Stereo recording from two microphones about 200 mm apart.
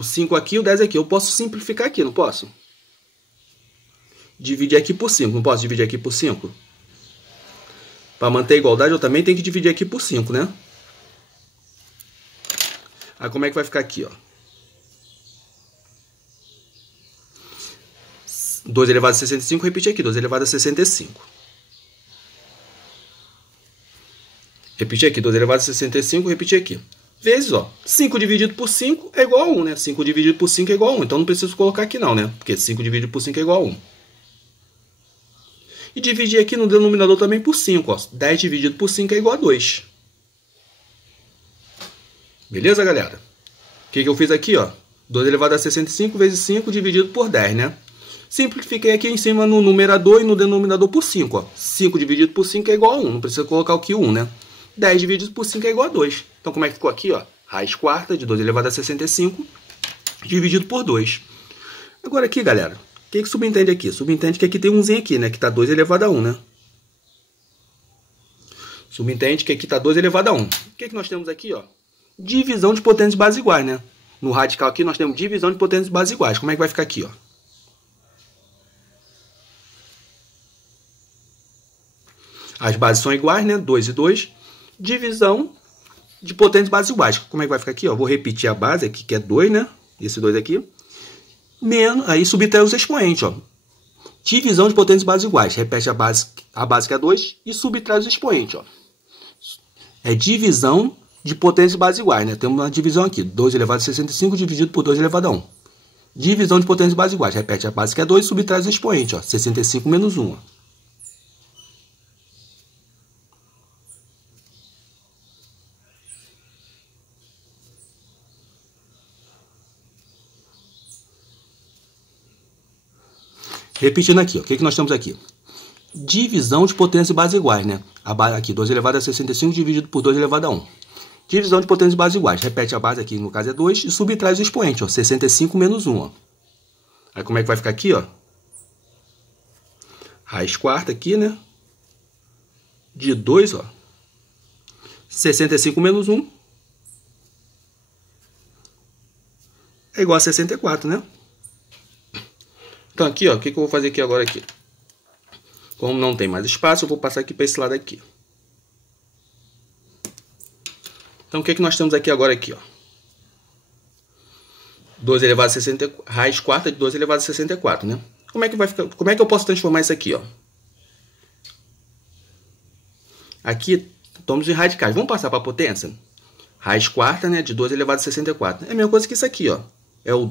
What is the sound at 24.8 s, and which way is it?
Speech, 15° right (ahead or behind).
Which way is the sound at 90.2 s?
10° right (ahead or behind).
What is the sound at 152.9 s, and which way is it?
Speech, 15° right (ahead or behind).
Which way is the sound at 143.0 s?
10° right (ahead or behind).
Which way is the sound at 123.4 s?
15° right (ahead or behind).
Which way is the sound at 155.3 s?
15° right (ahead or behind).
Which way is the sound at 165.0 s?
15° right (ahead or behind).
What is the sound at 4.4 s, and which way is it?
Speech, 15° right (ahead or behind).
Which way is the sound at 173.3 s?
15° right (ahead or behind).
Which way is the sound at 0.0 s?
15° right (ahead or behind).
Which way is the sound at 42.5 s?
10° right (ahead or behind).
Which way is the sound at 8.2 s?
15° right (ahead or behind).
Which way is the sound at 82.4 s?
15° right (ahead or behind).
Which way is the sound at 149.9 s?
10° right (ahead or behind).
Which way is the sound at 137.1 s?
10° right (ahead or behind).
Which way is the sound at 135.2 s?
20° right (ahead or behind).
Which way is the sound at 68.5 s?
15° right (ahead or behind).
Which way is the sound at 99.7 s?
20° right (ahead or behind).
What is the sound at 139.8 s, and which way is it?
Speech, 10° right (ahead or behind).